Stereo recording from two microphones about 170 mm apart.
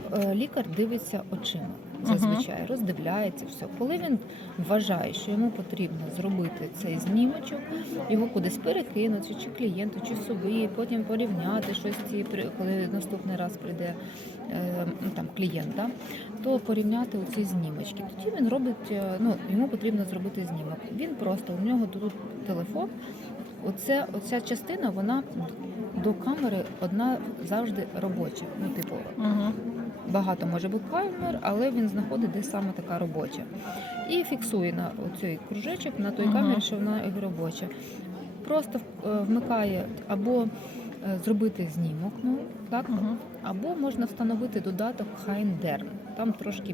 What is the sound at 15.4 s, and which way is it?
Speech, 35° right (ahead or behind).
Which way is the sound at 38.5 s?
30° right (ahead or behind).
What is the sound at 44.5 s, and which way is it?
Speech, 30° right (ahead or behind).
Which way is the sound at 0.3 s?
40° right (ahead or behind).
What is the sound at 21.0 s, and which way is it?
Speech, 35° right (ahead or behind).